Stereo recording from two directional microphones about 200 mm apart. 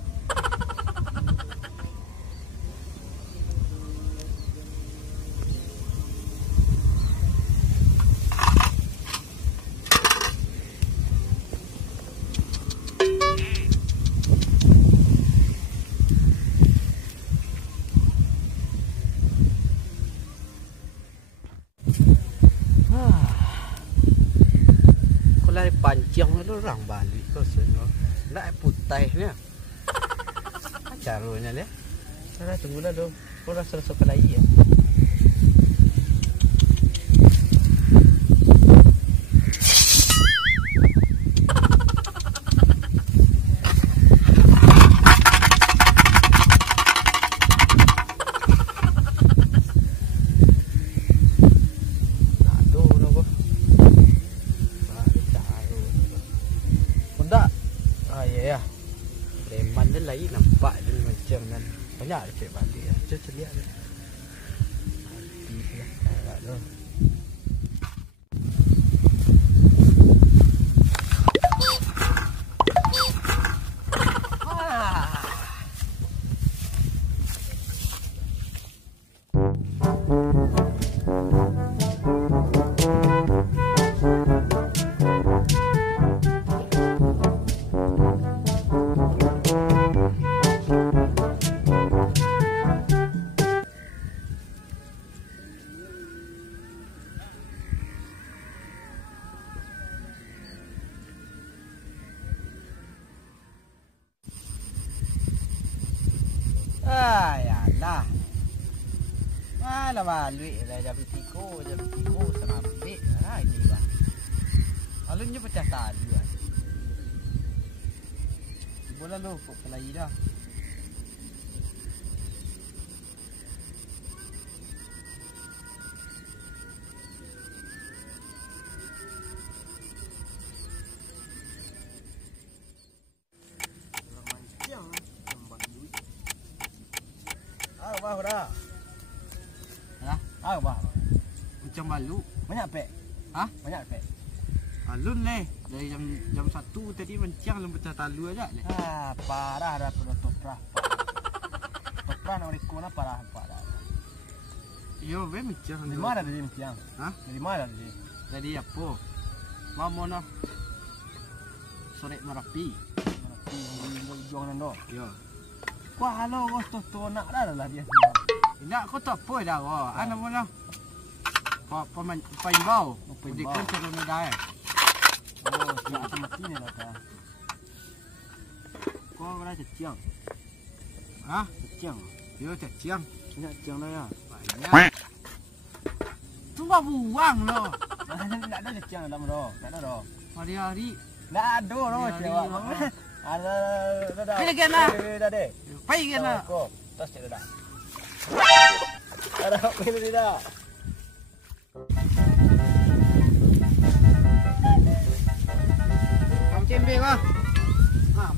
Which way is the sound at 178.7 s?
5° left (ahead or behind).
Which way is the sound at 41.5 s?
Centre (ahead or behind).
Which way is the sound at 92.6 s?
Centre (ahead or behind).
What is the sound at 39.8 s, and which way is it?
Music, centre (ahead or behind).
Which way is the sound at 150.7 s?
Centre (ahead or behind).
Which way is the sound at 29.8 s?
Centre (ahead or behind).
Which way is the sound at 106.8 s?
5° left (ahead or behind).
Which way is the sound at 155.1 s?
5° right (ahead or behind).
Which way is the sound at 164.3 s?
10° left (ahead or behind).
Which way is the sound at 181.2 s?
Centre (ahead or behind).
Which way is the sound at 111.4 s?
Centre (ahead or behind).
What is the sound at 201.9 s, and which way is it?
Music, centre (ahead or behind).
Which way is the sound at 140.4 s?
10° left (ahead or behind).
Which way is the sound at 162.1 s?
Centre (ahead or behind).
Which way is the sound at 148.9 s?
10° left (ahead or behind).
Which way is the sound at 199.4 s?
10° left (ahead or behind).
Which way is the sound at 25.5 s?
5° left (ahead or behind).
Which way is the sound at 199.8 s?
20° left (ahead or behind).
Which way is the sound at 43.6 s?
20° right (ahead or behind).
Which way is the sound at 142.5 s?
15° left (ahead or behind).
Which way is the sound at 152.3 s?
10° left (ahead or behind).